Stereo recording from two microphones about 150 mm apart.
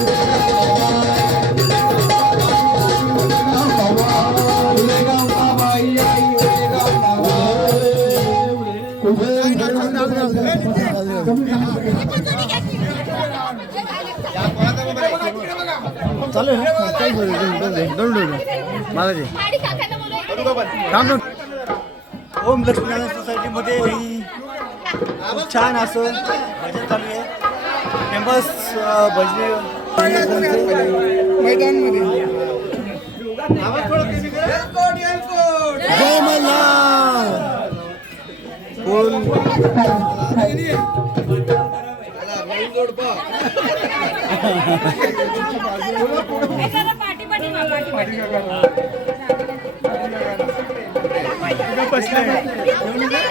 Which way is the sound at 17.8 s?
25° right (ahead or behind).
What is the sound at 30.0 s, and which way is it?
Speech, 20° right (ahead or behind).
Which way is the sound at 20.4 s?
15° right (ahead or behind).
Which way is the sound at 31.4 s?
65° right (ahead or behind).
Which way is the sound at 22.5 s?
Centre (ahead or behind).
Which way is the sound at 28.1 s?
Centre (ahead or behind).